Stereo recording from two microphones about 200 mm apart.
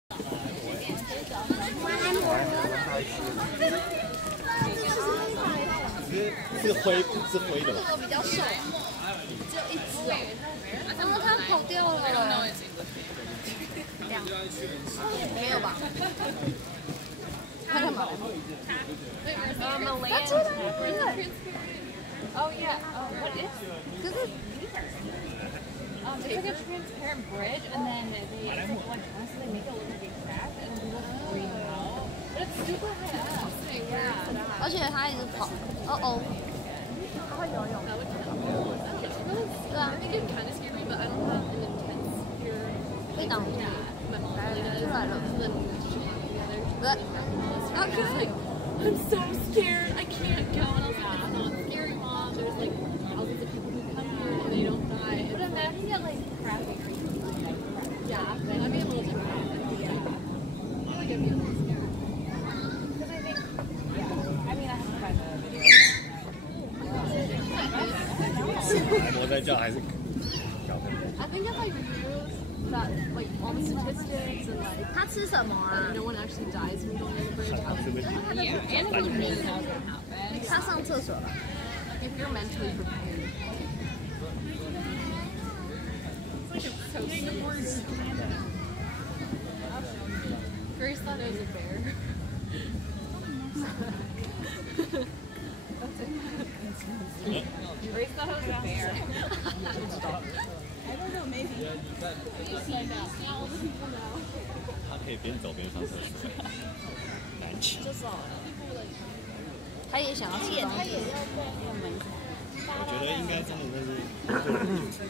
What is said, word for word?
是灰是灰的吧？这个比较瘦，只有一只哦。然后它跑掉了。两没有吧？它干嘛？Oh yeah. Oh, what is? This is. Um, it's like a transparent bridge, and then they it's like one time, so they make it look like a crack, and then people freak out. But it's super high up. Yeah. 而且它一直跑。哦哦。它会游泳。对啊。I think it's kind of scary, but I don't have an intense fear. 被挡住。My mom really does. 出来了。对。它就是 like, I'm so scared. I can't go. And I was like, it's not scary, mom. There's like thousands of people who come here and they don't die. But imagine get like crashing or something. Yeah, I'd be able to crash. Yeah. I would get really scared. Because I think, yeah. I mean, I have to find a video. 我在叫还是小朋友 I think if I use that, like all the statistics and like 他吃什么啊 no one actually dies from going over the bridge. Yeah, and if you really know what's gonna happen. 他上厕所了 If you're mentally prepared. It's like it's so serious. Grace thought it was a bear. That's it. Grace thought it was a bear. I don't know, maybe. All the people know. 他可以边走边上厕所，难吃。他也想要吃东西。我觉得应该真的那是。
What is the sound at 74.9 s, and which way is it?
Speech, 60° left (ahead or behind).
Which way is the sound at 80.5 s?
60° left (ahead or behind).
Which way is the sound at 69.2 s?
60° left (ahead or behind).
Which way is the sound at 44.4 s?
15° left (ahead or behind).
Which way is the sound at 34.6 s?
25° left (ahead or behind).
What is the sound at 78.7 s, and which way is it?
Speech, 30° left (ahead or behind).